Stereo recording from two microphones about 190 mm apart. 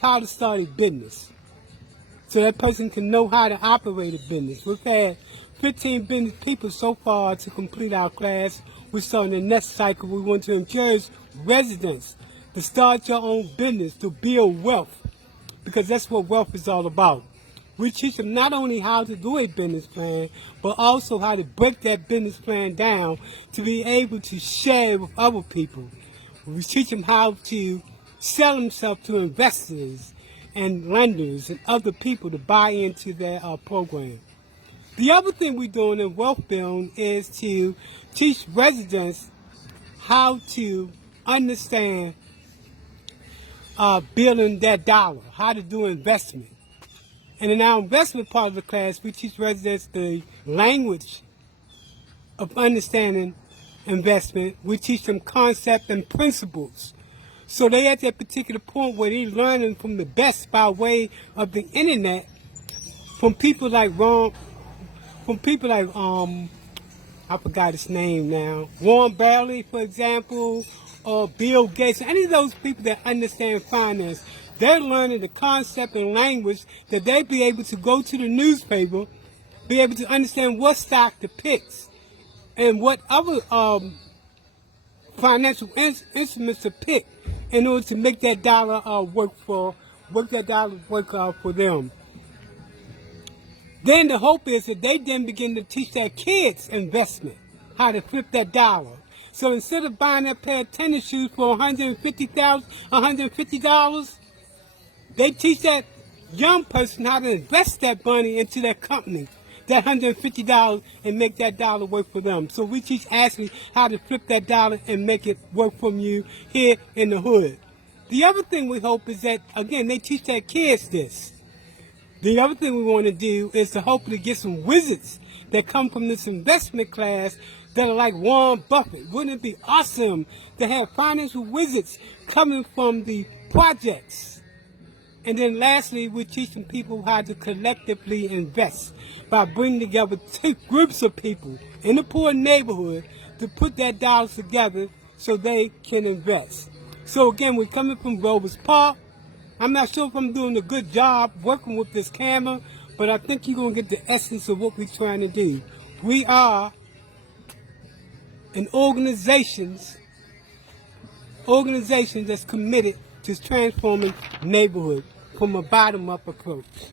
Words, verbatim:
how to start a business. So that person can know how to operate a business. We've had fifteen business people so far to complete our class. We're starting the next cycle. We want to encourage residents to start your own business, to build wealth, because that's what wealth is all about. We teach them not only how to do a business plan, but also how to break that business plan down to be able to share it with other people. We teach them how to sell themselves to investors and lenders and other people to buy into their uh, program. The other thing we're doing in Wealth Building is to teach residents how to understand uh, building their dollar, how to do investment. And in our investment part of the class, we teach residents the language of understanding investment. We teach them concepts and principles. So they at that particular point where they're learning from the best by way of the internet, from people like Ron, from people like, um, I forgot his name now, Warren Barley, for example, or Bill Gates, any of those people that understand finance. They're learning the concept and language that they be able to go to the newspaper, be able to understand what stock to pick, and what other um, financial in instruments to pick in order to make that dollar uh, work for work that dollar work uh, for them. Then the hope is that they then begin to teach their kids investment, how to flip that dollar. So instead of buying a pair of tennis shoes for one hundred fifty thousand dollars, one hundred fifty dollars, they teach that young person how to invest that money into their company, that one hundred fifty dollars, and make that dollar work for them. So we teach Ashley how to flip that dollar and make it work for you here in the hood. The other thing we hope is that, again, they teach their kids this. The other thing we want to do is to hopefully get some wizards that come from this investment class that are like Warren Buffett. Wouldn't it be awesome to have financial wizards coming from the projects? And then lastly, we're teaching people how to collectively invest by bringing together two groups of people in a poor neighborhood to put their dollars together so they can invest. So again, we're coming from Rovers Park. I'm not sure if I'm doing a good job working with this camera, but I think you're going to get the essence of what we're trying to do. We are an organization, organization that's committed to transforming neighborhoods from a bottom-up approach.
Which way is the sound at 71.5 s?
35° right (ahead or behind).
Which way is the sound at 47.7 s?
35° right (ahead or behind).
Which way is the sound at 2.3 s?
30° right (ahead or behind).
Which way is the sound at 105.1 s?
30° right (ahead or behind).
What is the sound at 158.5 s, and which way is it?
A man's voice, 35° right (ahead or behind).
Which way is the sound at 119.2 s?
35° right (ahead or behind).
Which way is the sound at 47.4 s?
35° right (ahead or behind).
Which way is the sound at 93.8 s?
30° right (ahead or behind).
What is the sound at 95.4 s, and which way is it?
Speech, 35° right (ahead or behind).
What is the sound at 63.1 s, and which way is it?
Speech, 35° right (ahead or behind).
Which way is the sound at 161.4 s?
30° right (ahead or behind).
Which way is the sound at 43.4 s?
30° right (ahead or behind).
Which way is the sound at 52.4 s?
35° right (ahead or behind).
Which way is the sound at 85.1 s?
35° right (ahead or behind).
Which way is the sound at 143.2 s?
30° right (ahead or behind).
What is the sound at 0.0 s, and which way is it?
Speech, 30° right (ahead or behind).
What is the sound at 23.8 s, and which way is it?
Speech, 35° right (ahead or behind).